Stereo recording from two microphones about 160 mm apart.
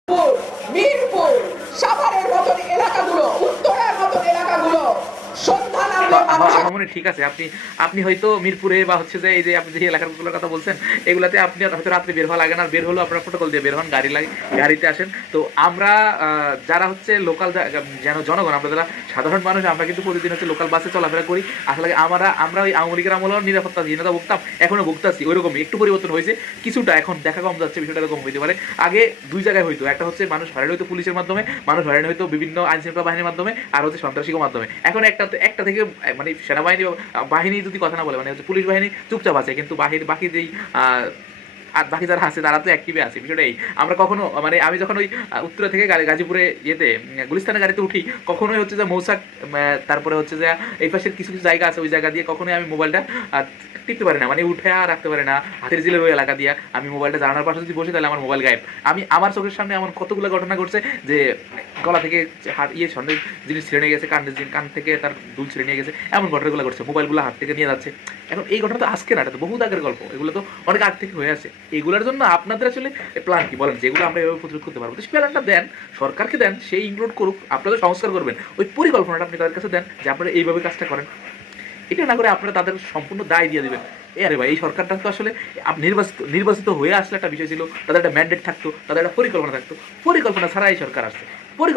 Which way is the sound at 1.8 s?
Centre (ahead or behind).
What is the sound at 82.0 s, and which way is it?
A man's voice, 30° right (ahead or behind).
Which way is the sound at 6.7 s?
30° right (ahead or behind).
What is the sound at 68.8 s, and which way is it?
A man's voice, 35° right (ahead or behind).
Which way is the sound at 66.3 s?
35° right (ahead or behind).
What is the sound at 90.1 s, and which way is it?
A man's voice, 20° right (ahead or behind).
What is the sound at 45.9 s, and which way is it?
Speech, 30° right (ahead or behind).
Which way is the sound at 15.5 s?
30° right (ahead or behind).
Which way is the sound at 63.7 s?
35° right (ahead or behind).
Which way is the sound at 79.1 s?
25° right (ahead or behind).